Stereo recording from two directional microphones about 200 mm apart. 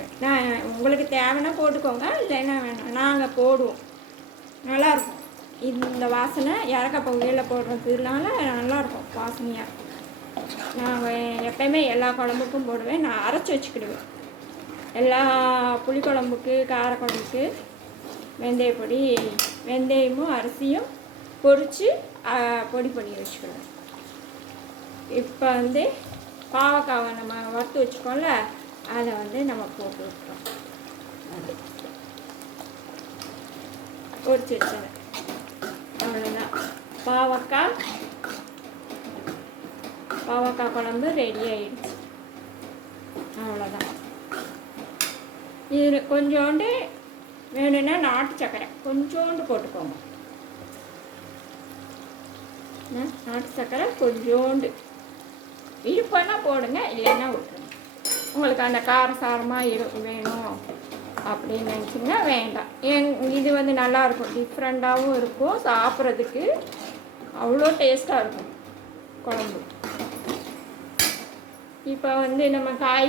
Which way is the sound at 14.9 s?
30° left (ahead or behind).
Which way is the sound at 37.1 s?
30° left (ahead or behind).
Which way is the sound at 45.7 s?
25° left (ahead or behind).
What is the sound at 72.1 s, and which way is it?
A woman's voice, 30° left (ahead or behind).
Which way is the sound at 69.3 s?
25° left (ahead or behind).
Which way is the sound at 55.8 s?
25° left (ahead or behind).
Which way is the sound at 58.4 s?
20° left (ahead or behind).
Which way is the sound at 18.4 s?
30° left (ahead or behind).